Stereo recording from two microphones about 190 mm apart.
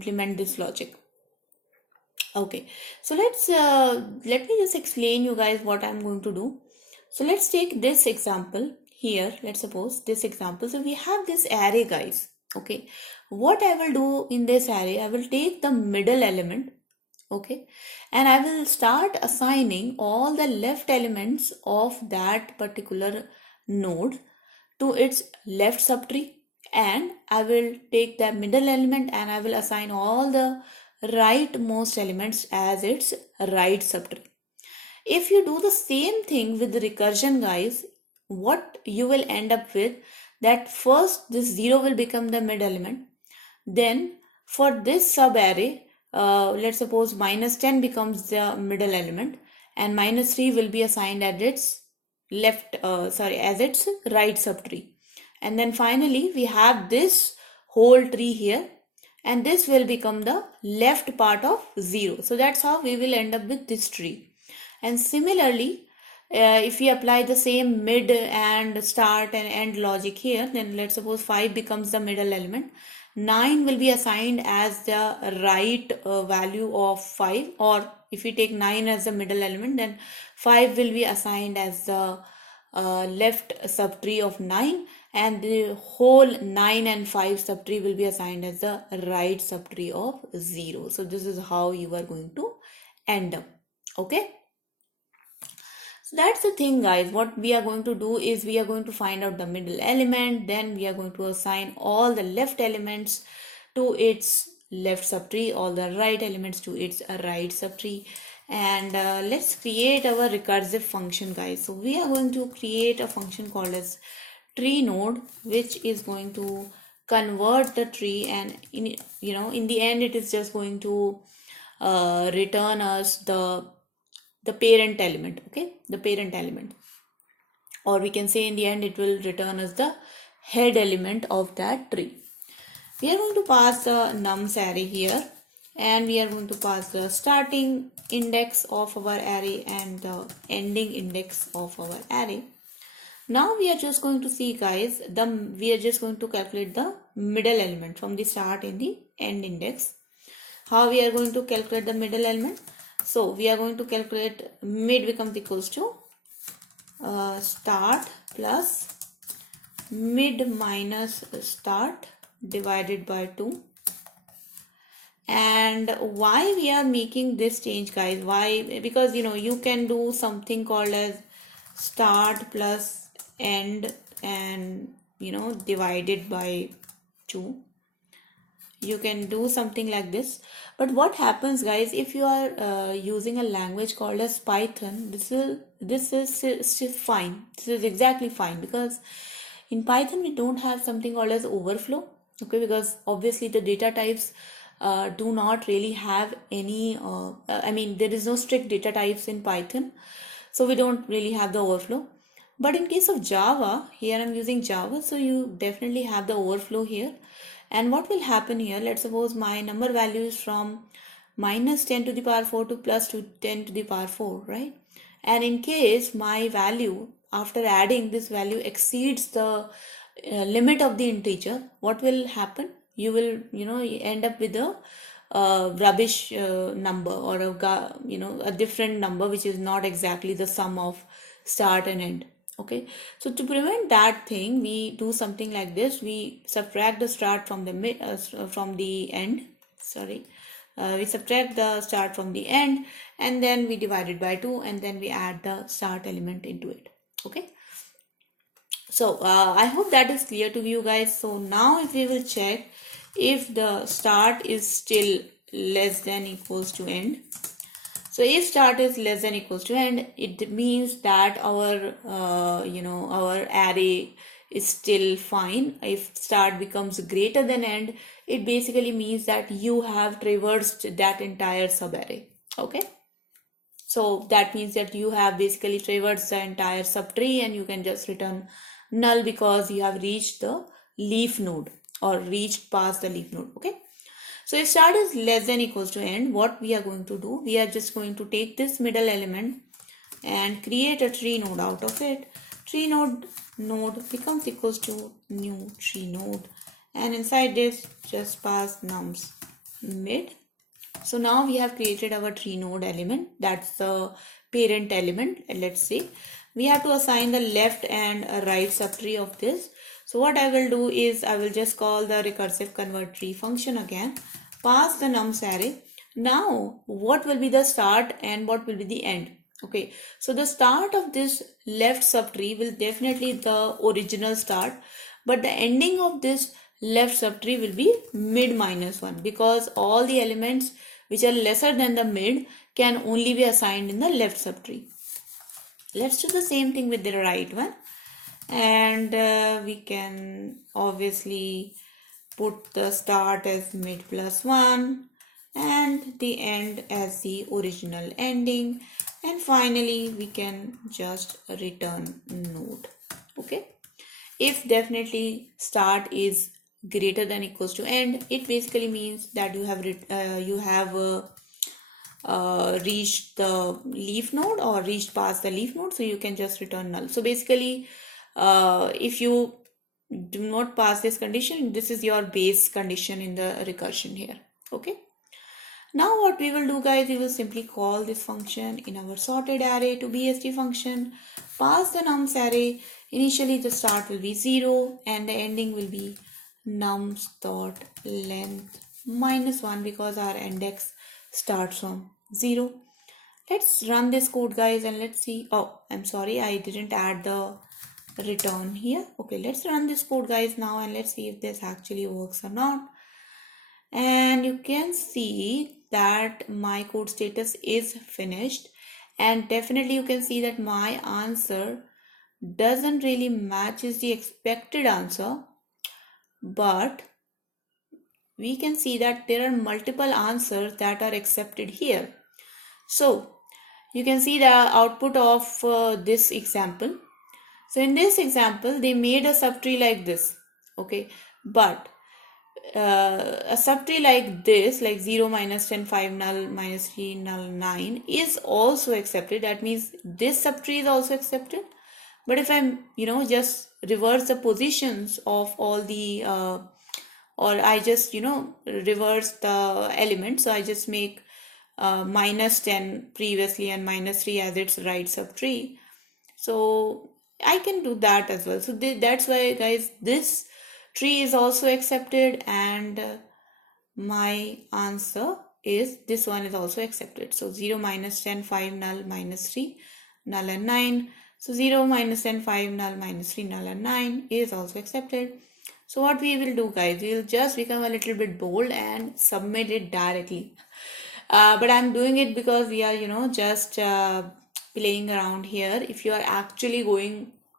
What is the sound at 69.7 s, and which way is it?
A woman's voice, 35° left (ahead or behind).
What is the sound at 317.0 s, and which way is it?
Speech, 30° left (ahead or behind).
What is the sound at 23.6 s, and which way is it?
Speech, 40° left (ahead or behind).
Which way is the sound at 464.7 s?
35° left (ahead or behind).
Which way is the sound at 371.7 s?
35° left (ahead or behind).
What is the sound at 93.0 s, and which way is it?
A woman's voice, 35° left (ahead or behind).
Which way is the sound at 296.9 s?
40° left (ahead or behind).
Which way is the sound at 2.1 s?
35° left (ahead or behind).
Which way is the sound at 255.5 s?
40° left (ahead or behind).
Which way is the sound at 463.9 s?
35° left (ahead or behind).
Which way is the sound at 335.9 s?
40° left (ahead or behind).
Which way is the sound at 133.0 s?
40° left (ahead or behind).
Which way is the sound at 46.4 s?
35° left (ahead or behind).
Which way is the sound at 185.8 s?
30° left (ahead or behind).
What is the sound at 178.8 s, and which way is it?
A woman's voice, 40° left (ahead or behind).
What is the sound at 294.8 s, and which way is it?
Speech, centre (ahead or behind).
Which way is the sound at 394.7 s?
35° left (ahead or behind).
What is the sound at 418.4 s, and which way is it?
Speech, 35° left (ahead or behind).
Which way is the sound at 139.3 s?
40° left (ahead or behind).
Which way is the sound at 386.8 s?
35° left (ahead or behind).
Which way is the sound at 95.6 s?
35° left (ahead or behind).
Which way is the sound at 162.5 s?
40° left (ahead or behind).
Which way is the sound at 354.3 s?
40° left (ahead or behind).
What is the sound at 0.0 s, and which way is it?
Speech, 35° left (ahead or behind).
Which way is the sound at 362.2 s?
40° left (ahead or behind).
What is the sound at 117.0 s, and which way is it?
Speech, 40° left (ahead or behind).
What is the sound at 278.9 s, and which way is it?
Speech, 35° left (ahead or behind).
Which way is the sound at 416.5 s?
35° left (ahead or behind).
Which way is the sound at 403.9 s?
35° left (ahead or behind).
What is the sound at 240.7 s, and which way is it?
A woman's voice, 35° left (ahead or behind).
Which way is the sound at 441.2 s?
35° left (ahead or behind).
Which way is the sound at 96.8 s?
30° left (ahead or behind).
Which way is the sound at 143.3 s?
35° left (ahead or behind).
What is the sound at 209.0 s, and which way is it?
Speech, 35° left (ahead or behind).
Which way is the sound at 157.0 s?
40° left (ahead or behind).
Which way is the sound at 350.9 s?
40° left (ahead or behind).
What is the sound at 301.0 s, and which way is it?
Speech, 35° left (ahead or behind).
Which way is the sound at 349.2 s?
40° left (ahead or behind).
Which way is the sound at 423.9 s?
35° left (ahead or behind).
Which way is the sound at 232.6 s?
25° left (ahead or behind).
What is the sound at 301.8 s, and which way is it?
Speech, 40° left (ahead or behind).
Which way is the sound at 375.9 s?
35° left (ahead or behind).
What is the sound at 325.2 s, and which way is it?
A woman's voice, 40° left (ahead or behind).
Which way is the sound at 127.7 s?
30° left (ahead or behind).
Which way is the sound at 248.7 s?
35° left (ahead or behind).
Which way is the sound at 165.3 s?
40° left (ahead or behind).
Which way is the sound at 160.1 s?
40° left (ahead or behind).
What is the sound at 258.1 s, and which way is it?
A woman's voice, 40° left (ahead or behind).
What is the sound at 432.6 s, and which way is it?
Speech, 35° left (ahead or behind).